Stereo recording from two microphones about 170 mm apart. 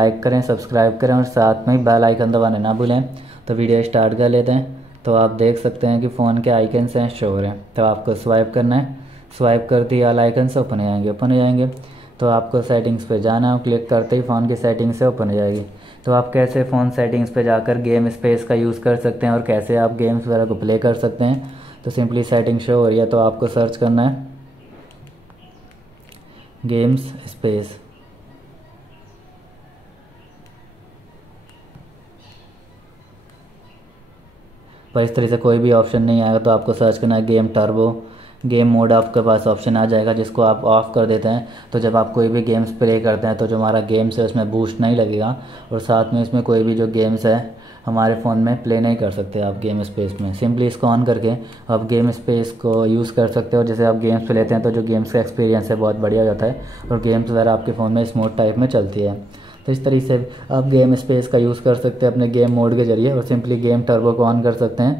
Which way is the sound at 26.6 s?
35° right (ahead or behind).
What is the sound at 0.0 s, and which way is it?
Speech, 20° right (ahead or behind).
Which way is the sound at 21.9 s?
30° right (ahead or behind).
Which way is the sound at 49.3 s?
40° right (ahead or behind).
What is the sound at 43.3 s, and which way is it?
Speech, 25° right (ahead or behind).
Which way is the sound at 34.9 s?
30° right (ahead or behind).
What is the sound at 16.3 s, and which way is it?
Speech, 5° right (ahead or behind).